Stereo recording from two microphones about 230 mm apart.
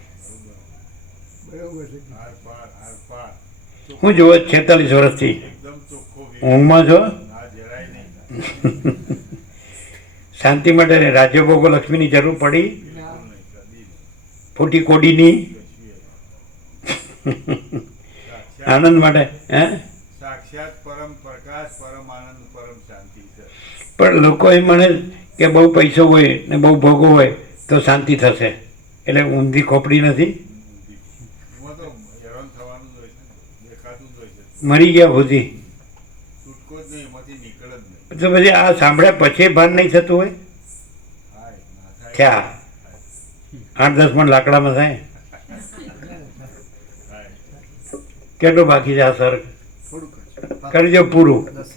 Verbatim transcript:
હું જોવો છેતાલીસ વર્ષથી ઊંઘમાં છો? શાંતિ માટે રાજ્યભોગો લક્ષ્મીની જરૂર પડી? ફૂટી કોડીની આનંદ માટે હે? સાક્ષાત પરમ પ્રકાશ, પરમ આનંદ, પરમ શાંતિ છે. પણ લોકો એમ માને કે બહુ પૈસો હોય ને બહુ ભોગો હોય તો શાંતિ થશે, એટલે ઊંધી ખોપડી નથી. મરી ગયા ભૂતી તો પછી આ સાંભળ્યા પછી ભાન નહીં થતું હોય? થયા આઠ દસ પણ લાકડામાં થાય. કેટલું બાકી છે આ સર? કરી દો પૂરું.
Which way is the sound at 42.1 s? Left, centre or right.
Left.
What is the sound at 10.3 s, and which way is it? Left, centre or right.
A man's voice, left.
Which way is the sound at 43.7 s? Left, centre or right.
Left.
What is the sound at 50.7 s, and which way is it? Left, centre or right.
A man's voice, left.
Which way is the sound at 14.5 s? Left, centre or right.
Left.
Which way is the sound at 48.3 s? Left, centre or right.
Left.